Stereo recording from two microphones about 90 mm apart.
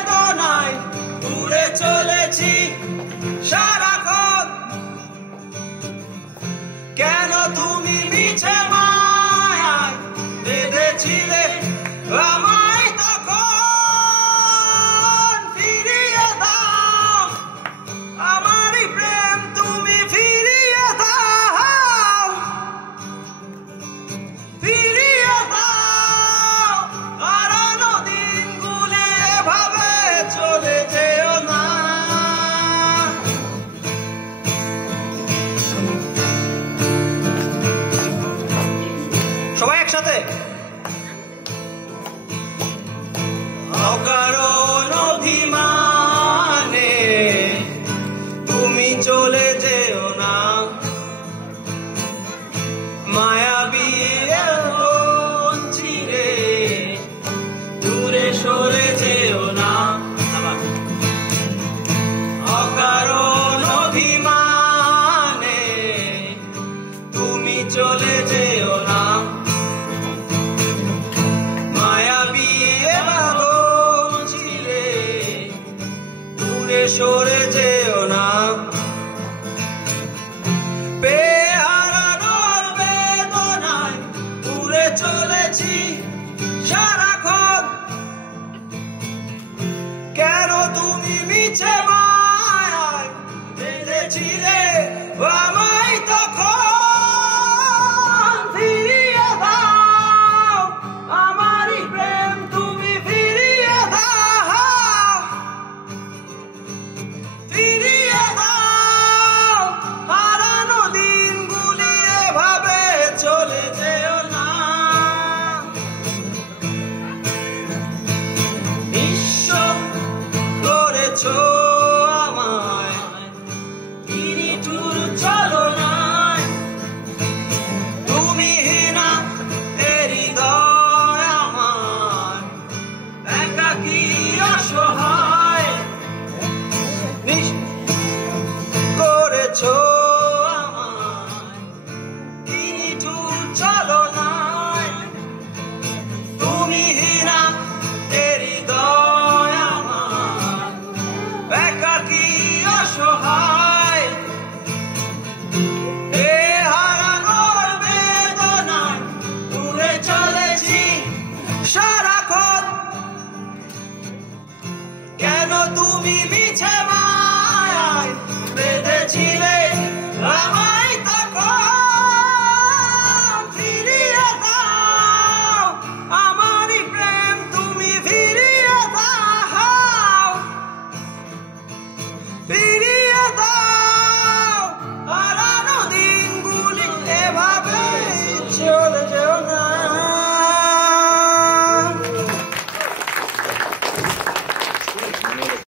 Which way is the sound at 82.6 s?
20° left (ahead or behind).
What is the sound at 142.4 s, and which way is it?
Music, 20° right (ahead or behind).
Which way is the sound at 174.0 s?
20° right (ahead or behind).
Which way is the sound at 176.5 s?
20° right (ahead or behind).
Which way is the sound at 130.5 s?
20° right (ahead or behind).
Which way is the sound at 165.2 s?
20° right (ahead or behind).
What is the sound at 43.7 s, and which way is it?
Music, 20° right (ahead or behind).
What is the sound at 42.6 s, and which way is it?
Music, 20° right (ahead or behind).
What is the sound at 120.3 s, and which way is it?
Music, 15° right (ahead or behind).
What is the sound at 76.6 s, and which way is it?
Music, 20° right (ahead or behind).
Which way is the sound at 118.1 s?
15° right (ahead or behind).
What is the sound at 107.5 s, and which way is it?
Music, 20° right (ahead or behind).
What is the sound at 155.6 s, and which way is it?
Music, 15° right (ahead or behind).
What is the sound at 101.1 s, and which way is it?
Music, 30° right (ahead or behind).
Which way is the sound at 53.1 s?
20° right (ahead or behind).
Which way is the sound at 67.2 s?
20° right (ahead or behind).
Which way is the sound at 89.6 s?
20° right (ahead or behind).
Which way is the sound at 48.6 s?
20° right (ahead or behind).